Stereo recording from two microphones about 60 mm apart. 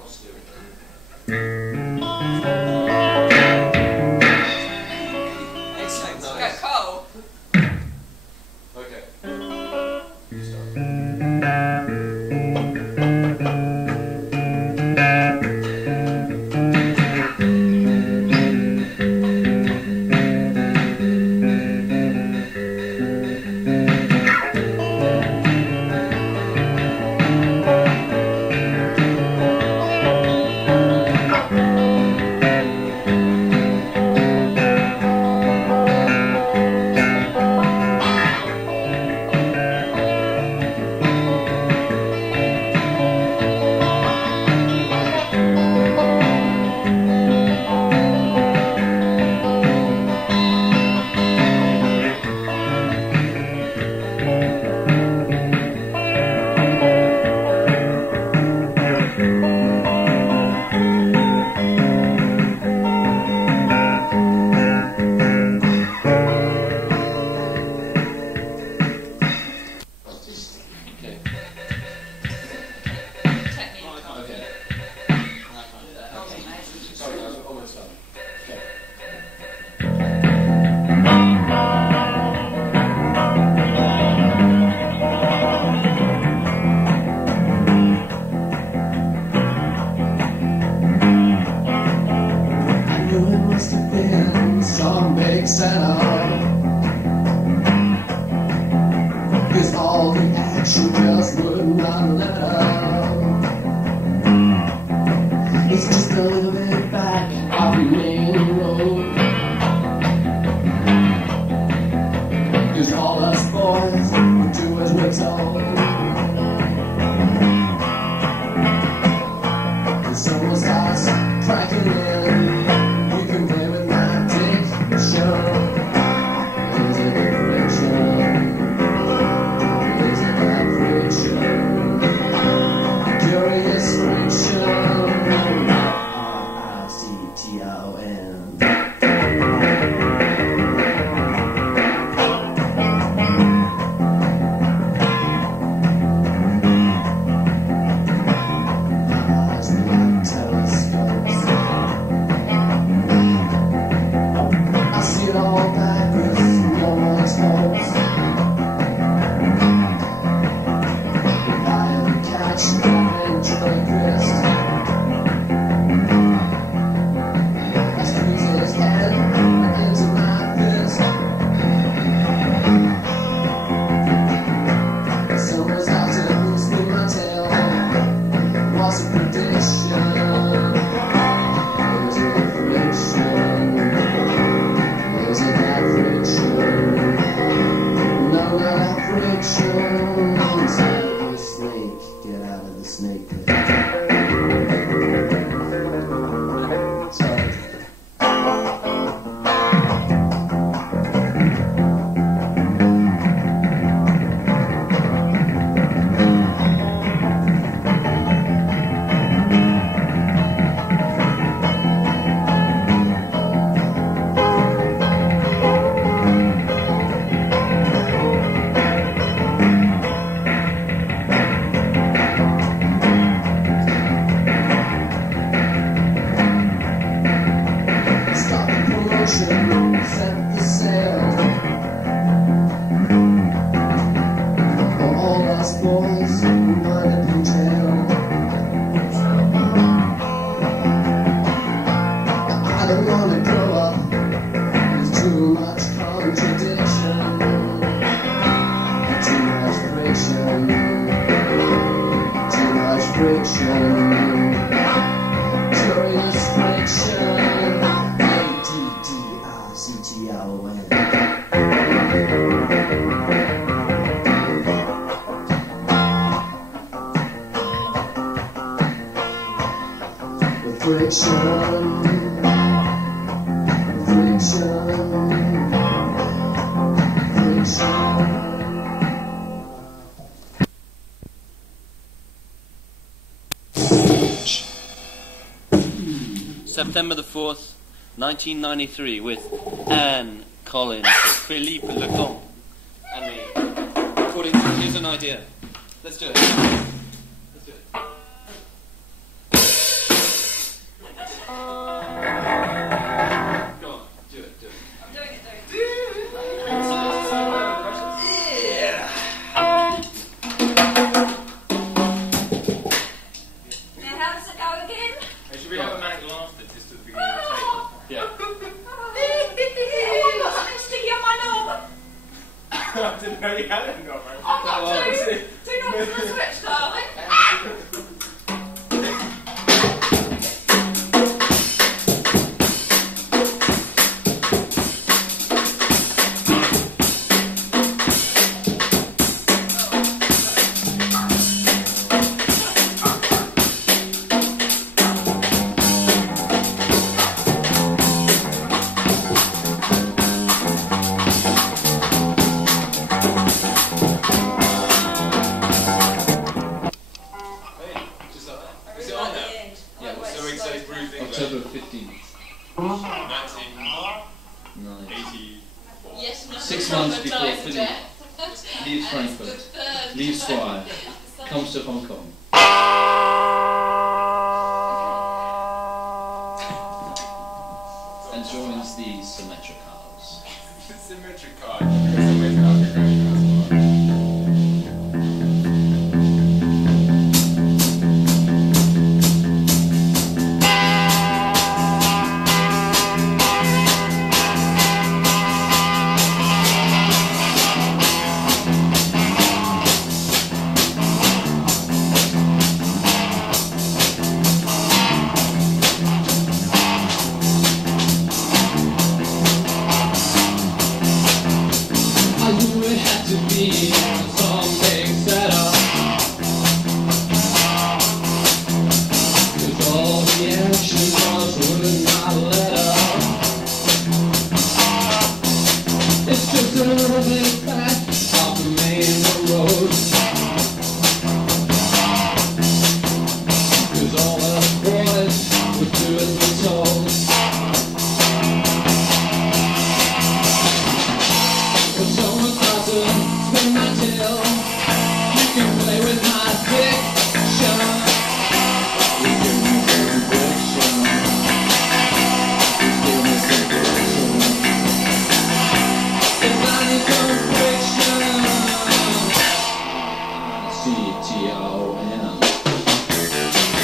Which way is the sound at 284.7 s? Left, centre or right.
Left.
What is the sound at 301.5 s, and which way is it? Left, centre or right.
Music, left.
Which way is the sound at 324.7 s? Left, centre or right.
Left.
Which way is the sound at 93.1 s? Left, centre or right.
Left.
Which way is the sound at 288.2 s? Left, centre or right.
Left.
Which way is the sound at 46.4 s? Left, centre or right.
Centre.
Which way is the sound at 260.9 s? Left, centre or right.
Left.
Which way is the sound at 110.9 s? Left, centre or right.
Centre.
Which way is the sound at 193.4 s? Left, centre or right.
Left.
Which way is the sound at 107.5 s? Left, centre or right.
Left.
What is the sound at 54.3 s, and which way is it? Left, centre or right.
Music, left.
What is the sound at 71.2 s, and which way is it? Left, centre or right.
Music, centre.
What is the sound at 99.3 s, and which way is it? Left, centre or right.
Music, left.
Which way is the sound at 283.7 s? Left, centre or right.
Left.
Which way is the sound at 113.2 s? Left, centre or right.
Left.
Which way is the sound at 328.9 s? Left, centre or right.
Left.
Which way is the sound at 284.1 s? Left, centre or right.
Left.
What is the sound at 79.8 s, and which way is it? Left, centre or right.
Music, left.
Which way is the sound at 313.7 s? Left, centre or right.
Left.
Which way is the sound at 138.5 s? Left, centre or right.
Left.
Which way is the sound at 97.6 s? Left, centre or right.
Left.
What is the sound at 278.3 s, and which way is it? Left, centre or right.
Music, left.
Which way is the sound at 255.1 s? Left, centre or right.
Left.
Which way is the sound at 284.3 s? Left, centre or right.
Centre.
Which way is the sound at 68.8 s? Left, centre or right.
Left.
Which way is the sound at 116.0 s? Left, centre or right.
Left.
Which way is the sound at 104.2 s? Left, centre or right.
Left.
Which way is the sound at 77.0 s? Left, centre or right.
Left.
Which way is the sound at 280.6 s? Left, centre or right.
Left.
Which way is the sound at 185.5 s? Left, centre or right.
Left.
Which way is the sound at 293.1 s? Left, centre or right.
Left.